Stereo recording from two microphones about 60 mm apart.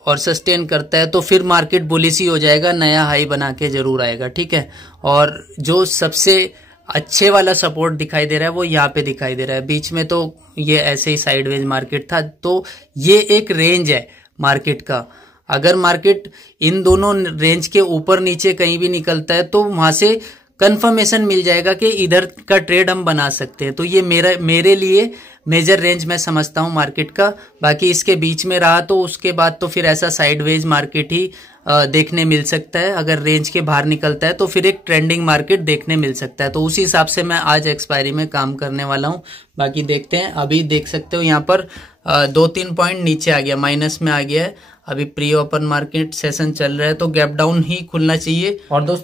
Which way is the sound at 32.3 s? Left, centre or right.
Right.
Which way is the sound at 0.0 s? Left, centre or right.
Right.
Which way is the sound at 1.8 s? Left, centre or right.
Right.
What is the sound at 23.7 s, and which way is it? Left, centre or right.
Speech, right.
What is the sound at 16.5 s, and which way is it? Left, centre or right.
Speech, right.